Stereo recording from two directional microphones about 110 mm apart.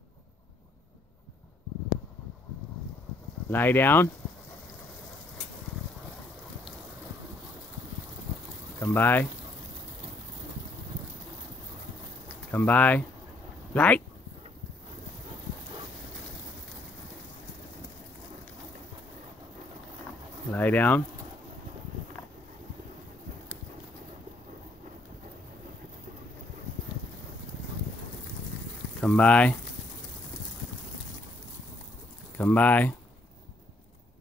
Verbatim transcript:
Lie down. Come by. Come by. Lie. Lie down. Come by. Come by.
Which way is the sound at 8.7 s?
20° left (ahead or behind).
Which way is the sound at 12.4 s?
15° left (ahead or behind).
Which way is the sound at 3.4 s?
20° left (ahead or behind).